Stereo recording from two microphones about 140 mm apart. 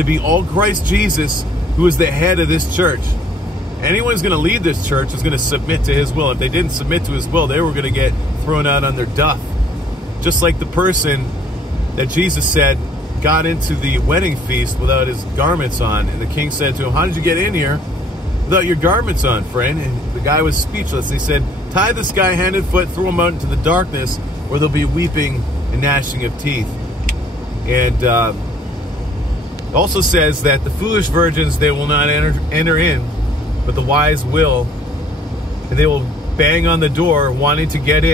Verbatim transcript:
to be all Christ Jesus, who is the head of this church. Anyone who's going to lead this church is going to submit to his will. If they didn't submit to his will, they were going to get thrown out on their duff. Just like the person that Jesus said got into the wedding feast without his garments on. And the king said to him, how did you get in here without your garments on, friend? And the guy was speechless. He said, tie this guy hand and foot, throw him out into the darkness where there'll be weeping and gnashing of teeth. And uh, also says that the foolish virgins, they will not enter, enter in, but the wise will. And they will bang on the door wanting to get in.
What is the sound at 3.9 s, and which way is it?
Speech, 15° right (ahead or behind).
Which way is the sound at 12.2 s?
15° right (ahead or behind).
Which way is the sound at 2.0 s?
15° right (ahead or behind).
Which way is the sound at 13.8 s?
15° right (ahead or behind).